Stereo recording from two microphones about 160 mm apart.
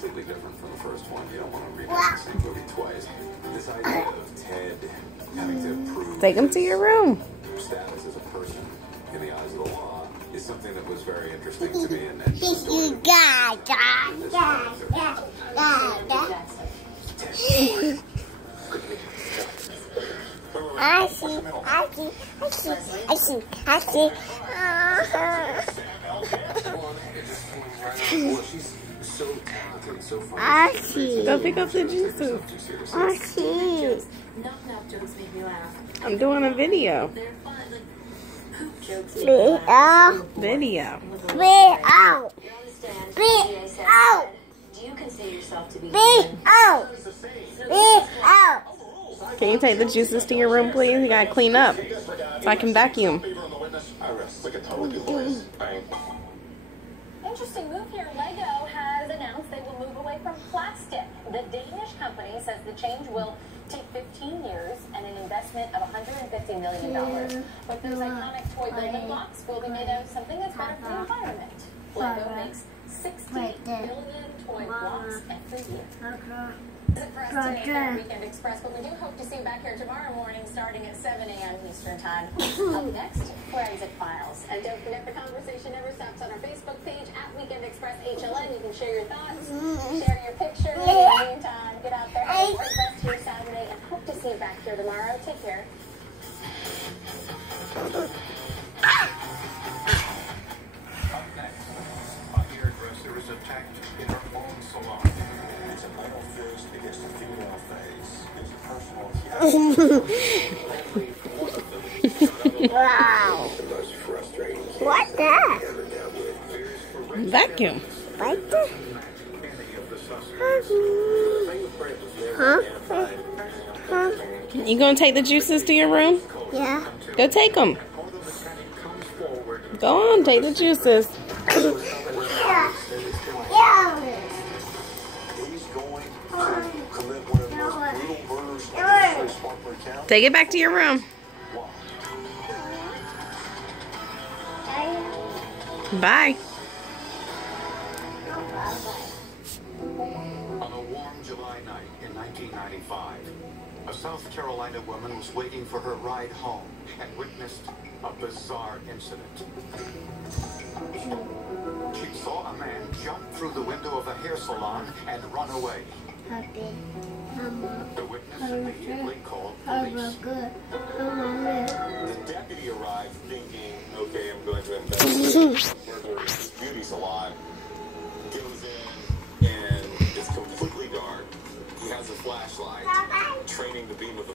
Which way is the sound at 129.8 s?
30° left (ahead or behind).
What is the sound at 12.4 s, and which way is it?
A child's voice, 30° left (ahead or behind).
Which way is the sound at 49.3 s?
25° left (ahead or behind).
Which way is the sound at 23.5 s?
10° left (ahead or behind).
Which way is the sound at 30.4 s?
15° left (ahead or behind).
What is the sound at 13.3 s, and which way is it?
A child's voice, 15° left (ahead or behind).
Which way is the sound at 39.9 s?
20° left (ahead or behind).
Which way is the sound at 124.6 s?
35° left (ahead or behind).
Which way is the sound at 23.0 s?
20° left (ahead or behind).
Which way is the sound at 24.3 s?
Centre (ahead or behind).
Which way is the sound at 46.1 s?
10° left (ahead or behind).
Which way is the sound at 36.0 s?
20° left (ahead or behind).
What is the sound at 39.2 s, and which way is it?
A woman's voice, 10° left (ahead or behind).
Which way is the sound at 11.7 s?
45° left (ahead or behind).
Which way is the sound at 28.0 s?
30° left (ahead or behind).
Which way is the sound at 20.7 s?
5° left (ahead or behind).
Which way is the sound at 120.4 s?
5° right (ahead or behind).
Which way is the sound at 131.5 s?
5° left (ahead or behind).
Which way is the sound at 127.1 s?
30° left (ahead or behind).